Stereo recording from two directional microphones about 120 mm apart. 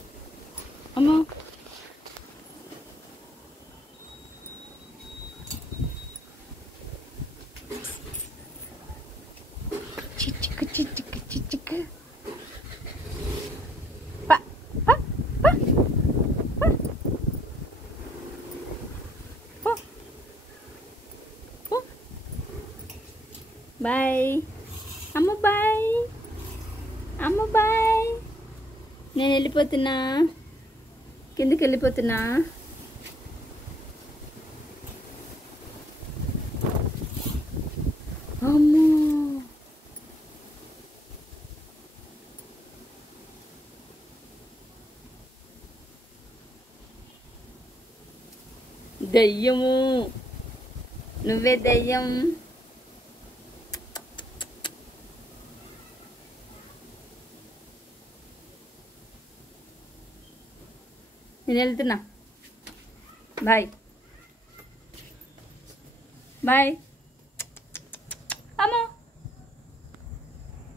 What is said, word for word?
어머. 치치크 치치크 치치크. 빠, 빠, 빠, 빠, 빠, 빠. Bye. Amma bye. Amma bye. నేను వెళ్ళిపోతున్నా. కిందకి వెళ్ళిపోతున్నా. అమ్మో. దయ్యము. నువ్వే దయ్యం. నేను వెళ్తున్నా. Bye bye. అమ్మో.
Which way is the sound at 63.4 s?
20° left (ahead or behind).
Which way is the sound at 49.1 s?
35° left (ahead or behind).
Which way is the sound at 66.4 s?
15° left (ahead or behind).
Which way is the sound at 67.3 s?
20° left (ahead or behind).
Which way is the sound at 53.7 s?
35° left (ahead or behind).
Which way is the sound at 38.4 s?
25° left (ahead or behind).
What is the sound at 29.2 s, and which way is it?
Speech, 40° left (ahead or behind).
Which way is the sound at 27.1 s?
20° left (ahead or behind).